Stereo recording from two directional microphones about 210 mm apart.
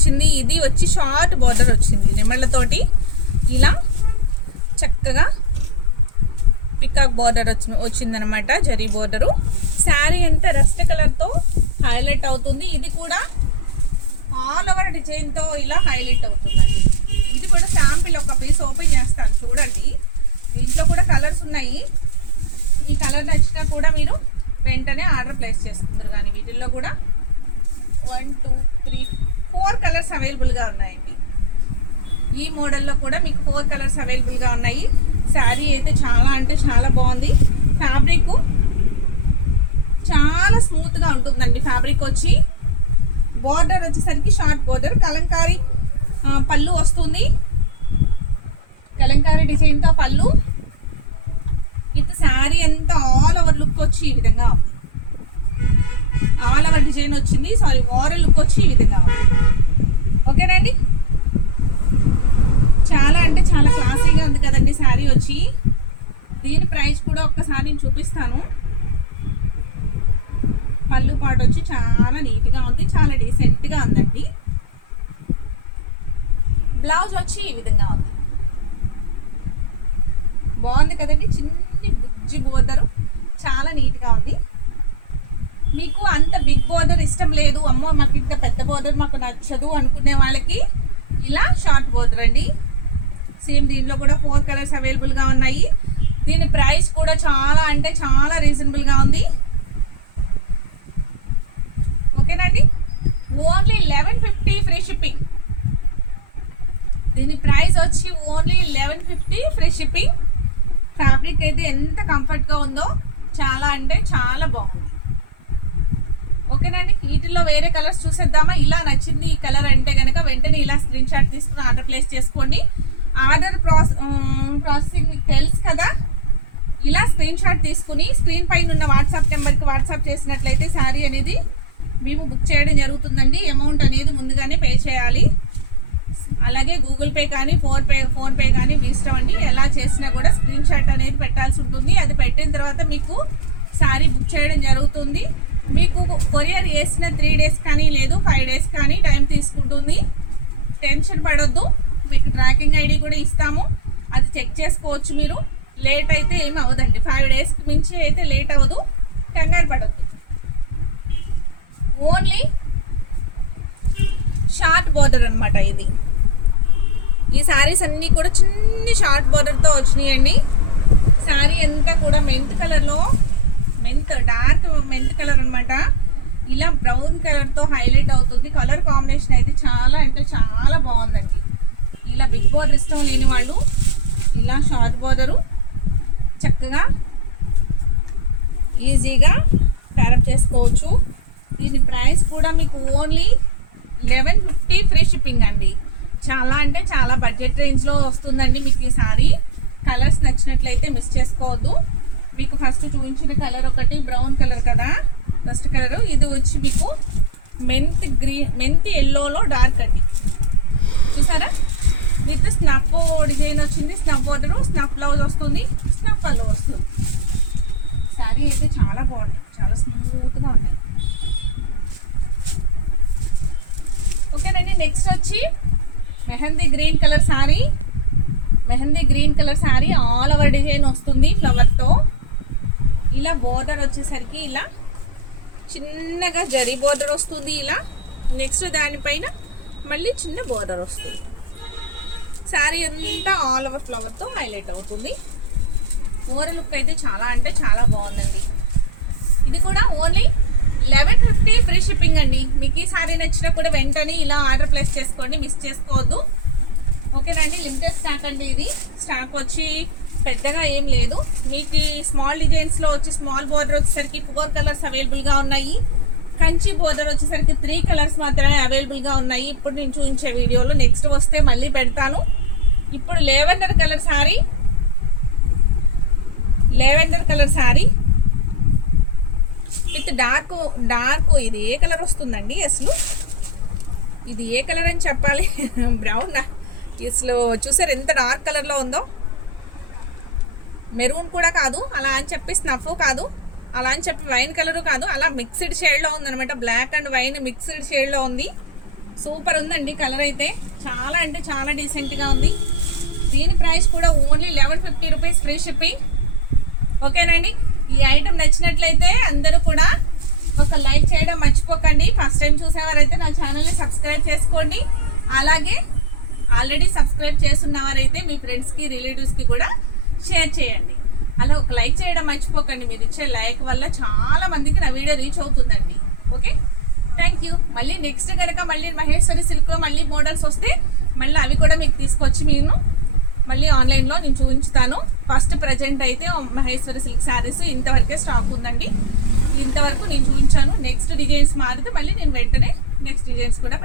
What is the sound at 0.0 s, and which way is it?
Speech, 45° right (ahead or behind).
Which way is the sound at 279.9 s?
45° right (ahead or behind).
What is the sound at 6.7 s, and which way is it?
A woman's voice, 50° right (ahead or behind).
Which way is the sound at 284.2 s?
40° right (ahead or behind).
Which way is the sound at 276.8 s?
30° right (ahead or behind).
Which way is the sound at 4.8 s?
45° right (ahead or behind).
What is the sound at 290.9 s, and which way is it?
A woman's voice, 45° right (ahead or behind).